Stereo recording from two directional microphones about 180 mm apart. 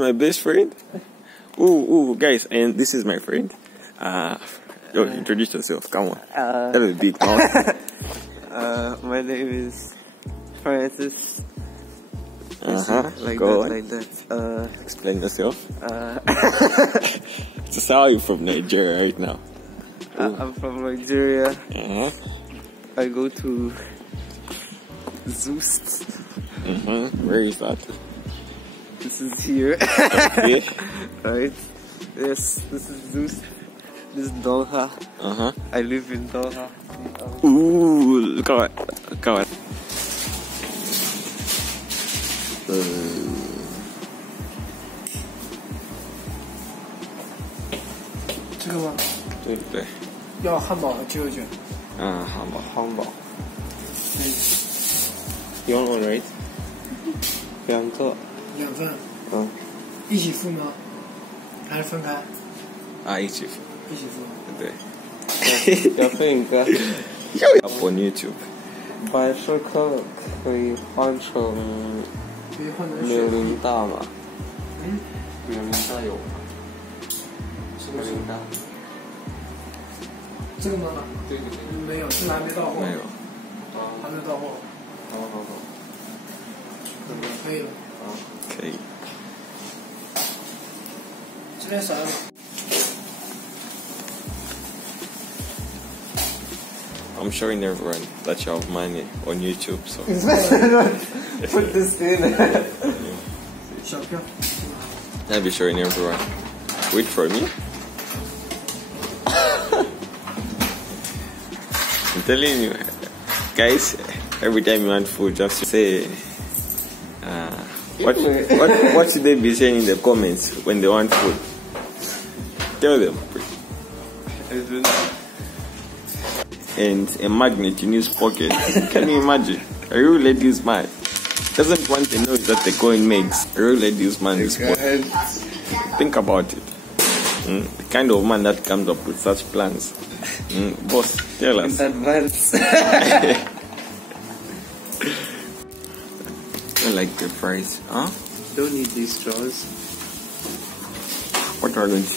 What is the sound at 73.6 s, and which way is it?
Speech, 30° left (ahead or behind).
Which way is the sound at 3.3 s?
5° right (ahead or behind).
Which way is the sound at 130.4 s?
Centre (ahead or behind).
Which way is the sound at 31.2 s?
20° left (ahead or behind).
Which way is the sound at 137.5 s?
Centre (ahead or behind).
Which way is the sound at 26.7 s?
30° right (ahead or behind).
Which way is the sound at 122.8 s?
Centre (ahead or behind).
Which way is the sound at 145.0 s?
Centre (ahead or behind).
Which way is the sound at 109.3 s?
25° left (ahead or behind).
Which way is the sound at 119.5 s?
Centre (ahead or behind).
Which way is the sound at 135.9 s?
5° right (ahead or behind).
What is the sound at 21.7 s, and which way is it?
Music, 30° right (ahead or behind).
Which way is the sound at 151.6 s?
15° left (ahead or behind).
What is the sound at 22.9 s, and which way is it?
Speech, 5° right (ahead or behind).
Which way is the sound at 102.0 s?
15° left (ahead or behind).